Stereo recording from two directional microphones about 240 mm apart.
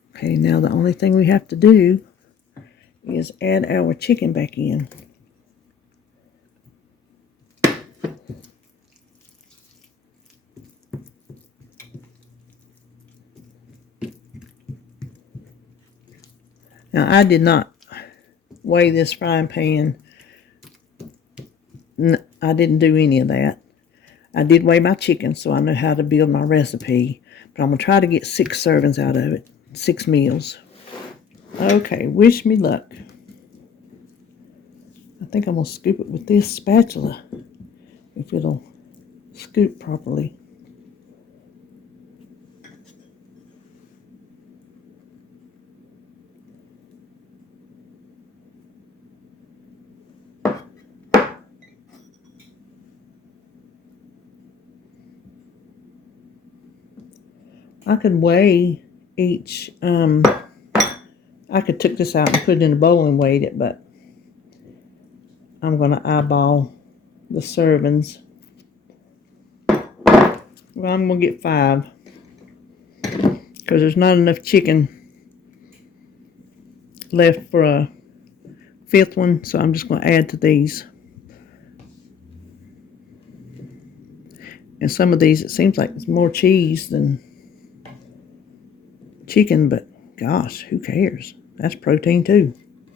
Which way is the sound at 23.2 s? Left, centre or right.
Left.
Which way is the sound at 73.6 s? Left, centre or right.
Left.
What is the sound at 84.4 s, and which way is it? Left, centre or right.
Speech, left.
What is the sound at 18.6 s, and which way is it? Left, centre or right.
Speech, left.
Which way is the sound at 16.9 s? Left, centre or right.
Left.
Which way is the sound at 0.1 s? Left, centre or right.
Left.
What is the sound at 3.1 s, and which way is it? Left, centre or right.
Speech, left.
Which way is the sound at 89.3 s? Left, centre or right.
Left.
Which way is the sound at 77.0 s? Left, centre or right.
Left.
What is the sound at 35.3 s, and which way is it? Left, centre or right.
Speech, left.